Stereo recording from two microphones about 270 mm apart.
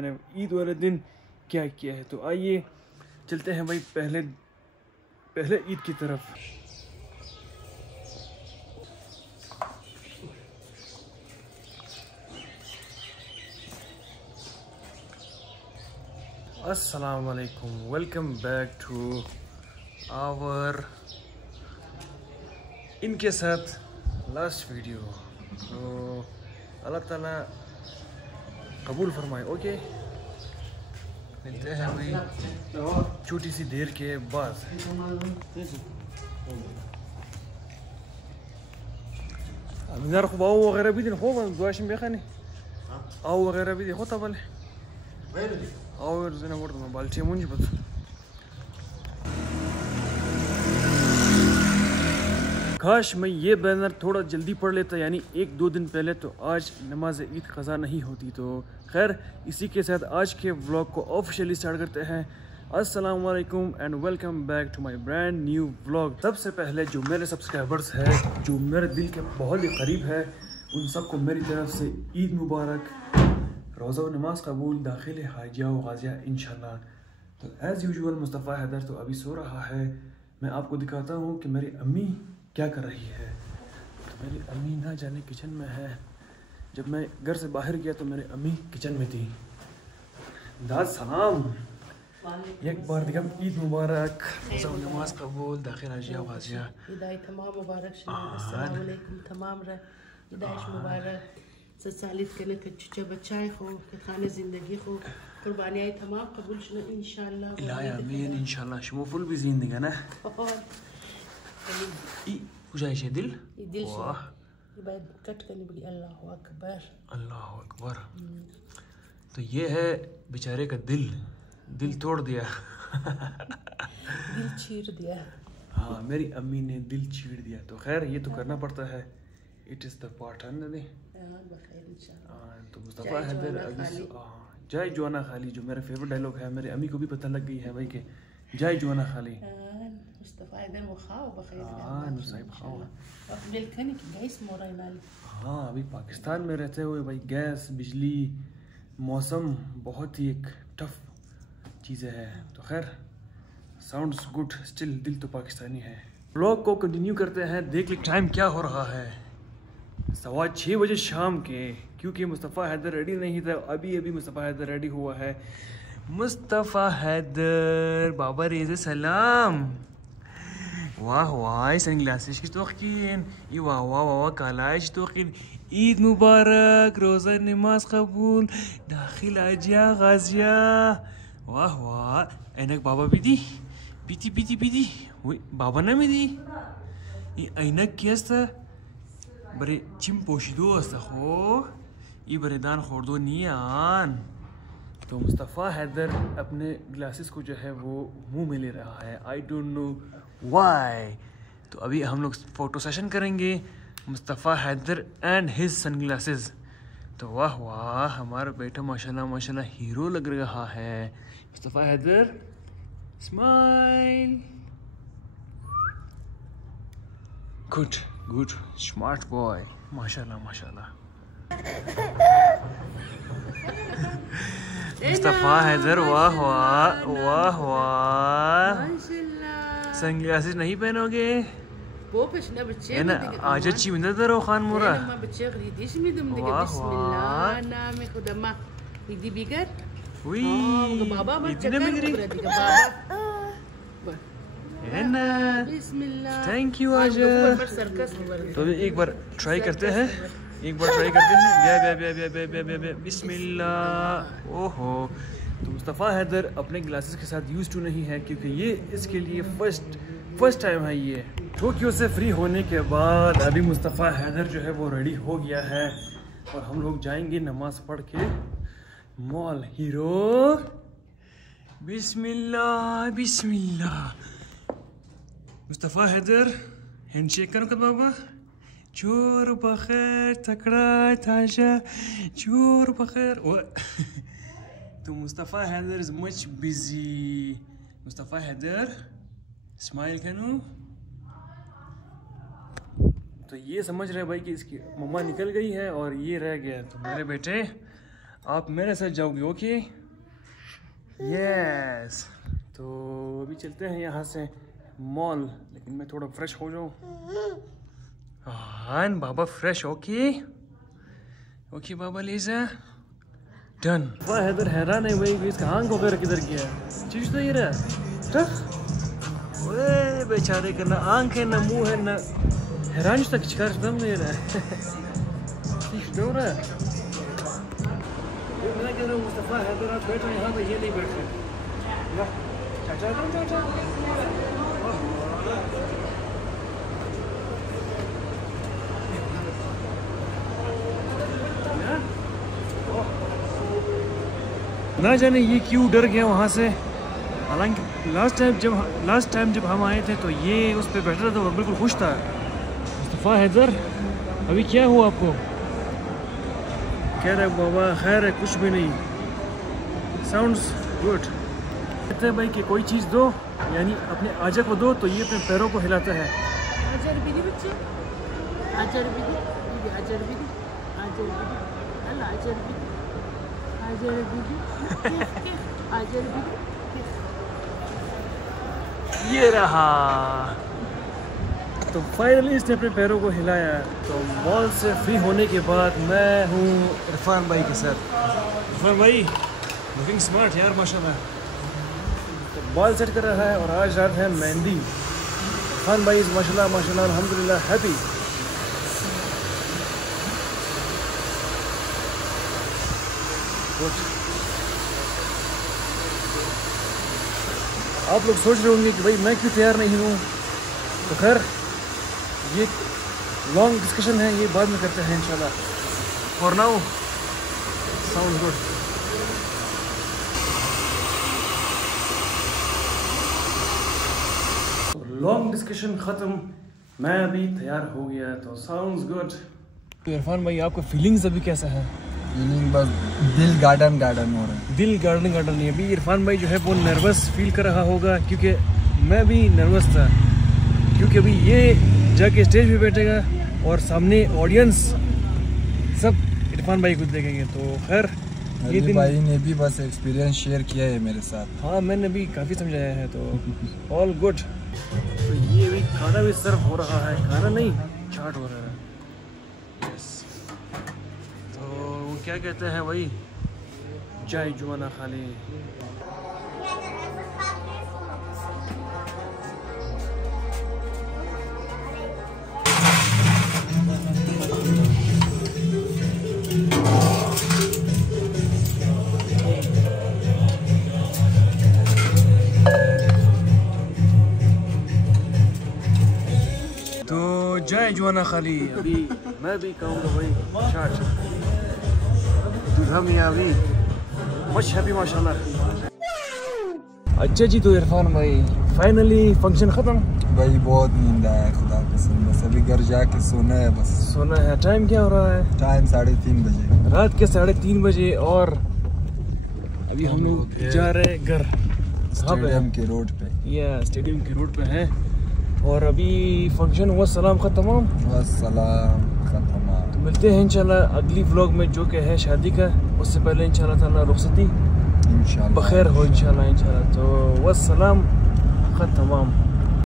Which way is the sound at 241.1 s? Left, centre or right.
Right.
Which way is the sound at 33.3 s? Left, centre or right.
Centre.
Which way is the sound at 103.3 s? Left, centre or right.
Left.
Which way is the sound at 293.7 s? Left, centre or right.
Centre.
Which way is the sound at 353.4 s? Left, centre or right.
Centre.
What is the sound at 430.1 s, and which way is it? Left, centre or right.
A man's voice, centre.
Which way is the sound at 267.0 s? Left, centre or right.
Centre.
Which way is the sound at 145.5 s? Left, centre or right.
Centre.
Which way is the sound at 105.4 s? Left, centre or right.
Left.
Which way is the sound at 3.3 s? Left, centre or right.
Centre.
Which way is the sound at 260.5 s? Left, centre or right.
Centre.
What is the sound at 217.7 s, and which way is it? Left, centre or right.
A man's voice, left.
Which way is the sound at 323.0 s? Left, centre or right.
Centre.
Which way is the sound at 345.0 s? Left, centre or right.
Centre.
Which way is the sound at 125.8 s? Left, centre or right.
Centre.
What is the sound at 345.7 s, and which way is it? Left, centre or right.
Speech, centre.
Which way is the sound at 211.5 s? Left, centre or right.
Left.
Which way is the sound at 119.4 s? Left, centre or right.
Centre.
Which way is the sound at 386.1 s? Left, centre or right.
Centre.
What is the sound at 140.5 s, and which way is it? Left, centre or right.
Speech, right.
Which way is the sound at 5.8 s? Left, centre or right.
Centre.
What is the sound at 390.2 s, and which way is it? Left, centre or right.
Speech, right.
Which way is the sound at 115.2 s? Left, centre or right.
Centre.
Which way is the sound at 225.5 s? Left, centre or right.
Centre.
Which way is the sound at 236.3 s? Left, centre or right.
Centre.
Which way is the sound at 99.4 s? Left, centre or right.
Centre.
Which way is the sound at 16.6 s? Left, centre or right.
Centre.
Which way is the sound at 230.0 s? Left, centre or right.
Centre.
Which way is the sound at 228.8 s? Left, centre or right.
Right.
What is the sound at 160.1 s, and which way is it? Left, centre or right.
Speech, centre.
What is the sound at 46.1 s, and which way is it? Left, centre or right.
A man's voice, centre.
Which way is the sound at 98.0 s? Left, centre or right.
Centre.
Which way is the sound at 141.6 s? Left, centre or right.
Centre.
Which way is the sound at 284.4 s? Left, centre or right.
Centre.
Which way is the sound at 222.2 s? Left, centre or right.
Centre.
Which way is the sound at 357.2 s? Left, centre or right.
Centre.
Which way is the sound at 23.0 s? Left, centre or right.
Centre.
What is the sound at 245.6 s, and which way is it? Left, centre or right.
Speech, right.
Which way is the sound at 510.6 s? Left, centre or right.
Centre.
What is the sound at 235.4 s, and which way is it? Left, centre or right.
Speech, right.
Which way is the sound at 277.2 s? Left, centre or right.
Right.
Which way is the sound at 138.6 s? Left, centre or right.
Centre.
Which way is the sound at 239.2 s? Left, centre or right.
Centre.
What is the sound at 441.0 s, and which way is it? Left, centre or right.
Speech, centre.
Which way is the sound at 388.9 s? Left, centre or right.
Right.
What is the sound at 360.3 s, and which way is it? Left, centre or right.
Speech, centre.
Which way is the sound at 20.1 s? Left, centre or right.
Centre.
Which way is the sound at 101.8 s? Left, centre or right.
Left.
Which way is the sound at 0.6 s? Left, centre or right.
Right.